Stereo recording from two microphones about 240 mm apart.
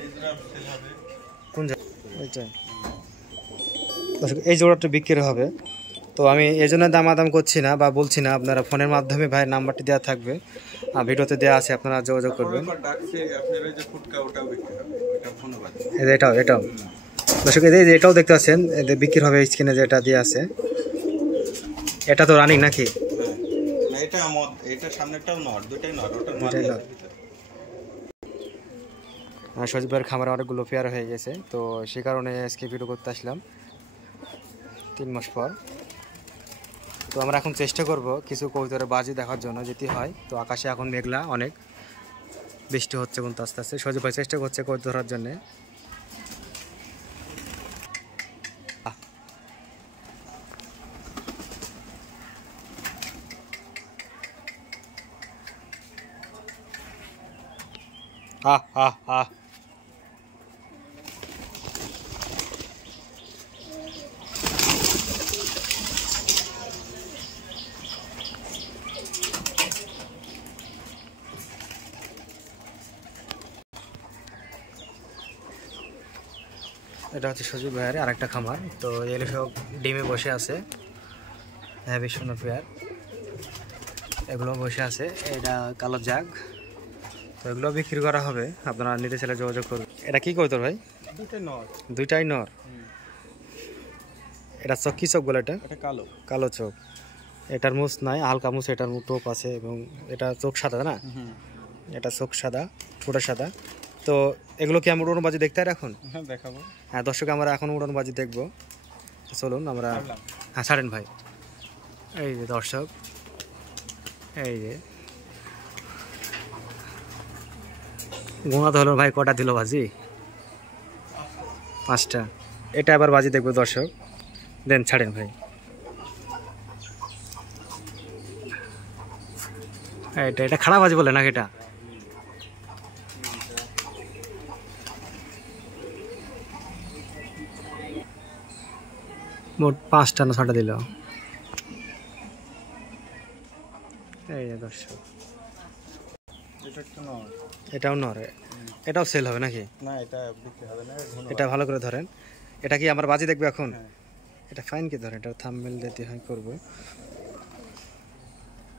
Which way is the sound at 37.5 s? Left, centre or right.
Centre.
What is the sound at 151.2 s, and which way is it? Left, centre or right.
Speech, centre.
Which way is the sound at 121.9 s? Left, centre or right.
Centre.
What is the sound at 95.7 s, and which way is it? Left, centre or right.
Speech, left.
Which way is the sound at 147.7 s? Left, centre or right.
Centre.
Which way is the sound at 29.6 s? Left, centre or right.
Centre.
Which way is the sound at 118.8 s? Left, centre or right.
Centre.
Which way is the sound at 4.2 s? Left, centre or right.
Centre.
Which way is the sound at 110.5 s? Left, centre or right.
Centre.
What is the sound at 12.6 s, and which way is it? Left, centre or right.
Speech, centre.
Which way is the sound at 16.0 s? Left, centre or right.
Centre.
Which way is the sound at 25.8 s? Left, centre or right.
Right.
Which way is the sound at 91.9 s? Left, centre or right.
Centre.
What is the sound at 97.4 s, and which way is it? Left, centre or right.
Speech, centre.